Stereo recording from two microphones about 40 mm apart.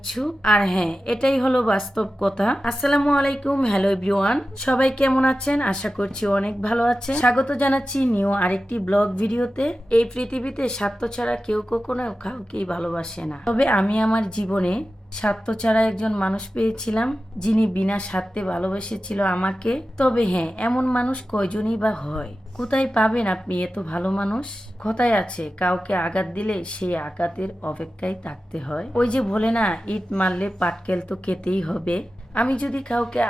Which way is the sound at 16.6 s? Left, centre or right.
Left.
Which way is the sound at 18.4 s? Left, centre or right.
Left.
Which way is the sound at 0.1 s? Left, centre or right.
Centre.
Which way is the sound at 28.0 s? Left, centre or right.
Left.